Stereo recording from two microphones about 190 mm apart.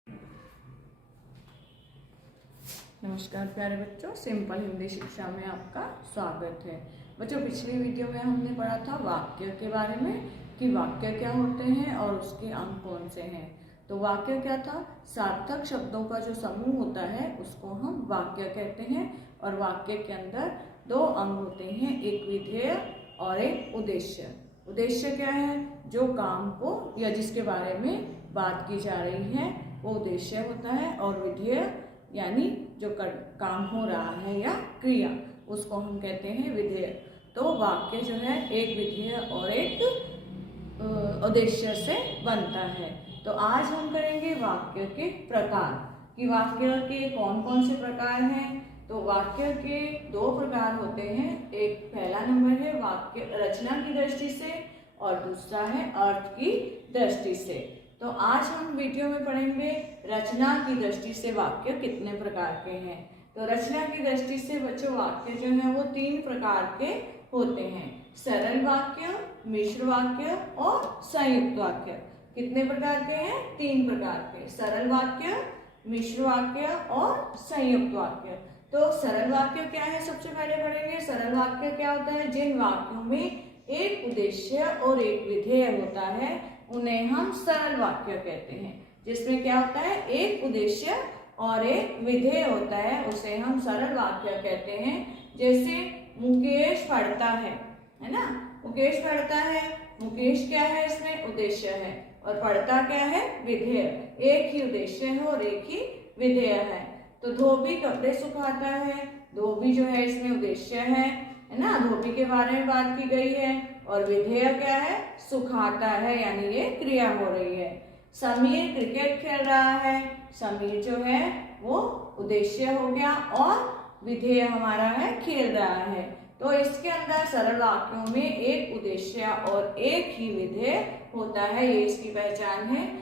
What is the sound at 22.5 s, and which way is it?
A woman's voice, 20° right (ahead or behind).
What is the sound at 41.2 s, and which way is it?
A woman's voice, 25° right (ahead or behind).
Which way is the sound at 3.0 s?
25° right (ahead or behind).